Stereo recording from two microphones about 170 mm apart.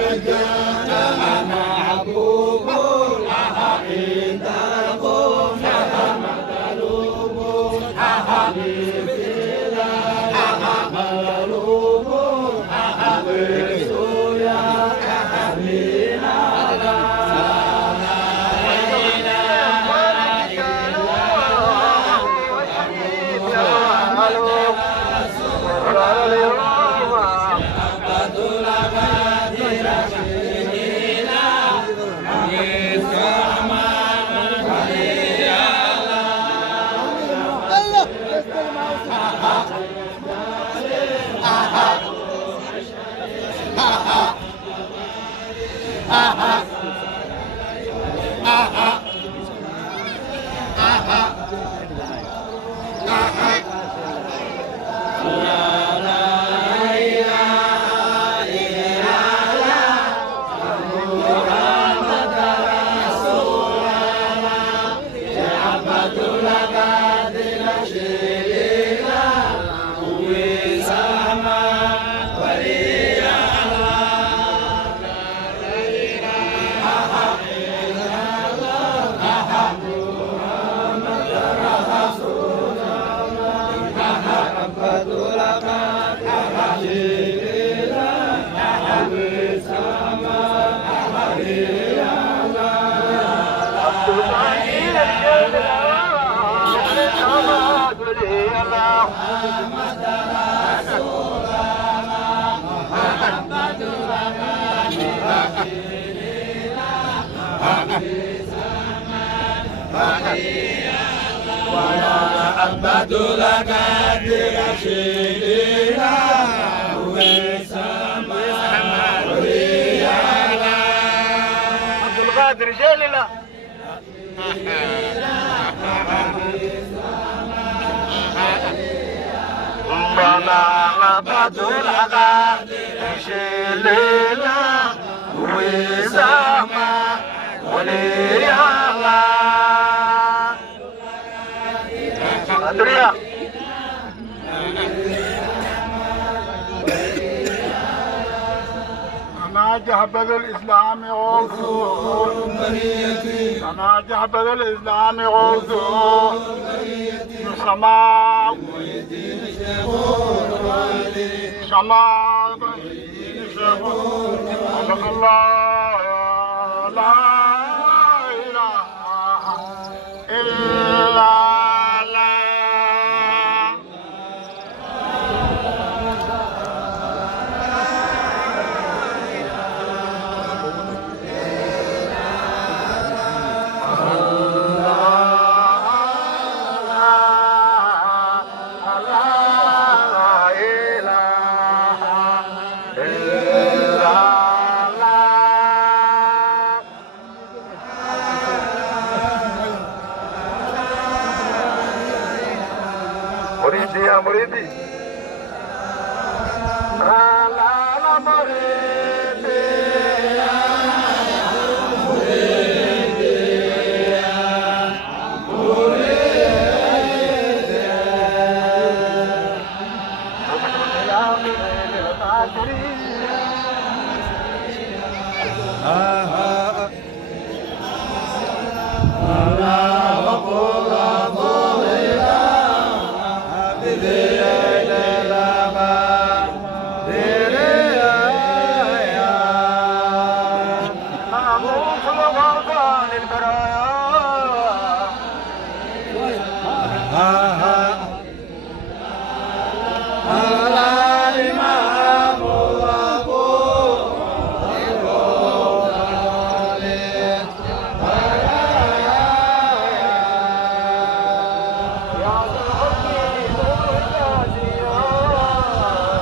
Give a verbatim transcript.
Abdul Qadir Syedina Sama Waliala Abdul Qadir Jalila Ummana Abdul Qadir Syedina Sama Waliala Andrea أنا جهبذ الإسلام غوث أنا جهبذ الإسلام غوث شمال شمال الله لا إله إلا Muridi ya muridi. La la muridi ya muridi ya muridi ya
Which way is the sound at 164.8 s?
40° left (ahead or behind).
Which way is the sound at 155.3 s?
15° left (ahead or behind).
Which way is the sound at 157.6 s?
15° left (ahead or behind).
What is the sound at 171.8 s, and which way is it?
Music, 45° left (ahead or behind).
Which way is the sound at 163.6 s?
35° left (ahead or behind).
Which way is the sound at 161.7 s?
30° left (ahead or behind).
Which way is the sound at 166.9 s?
40° left (ahead or behind).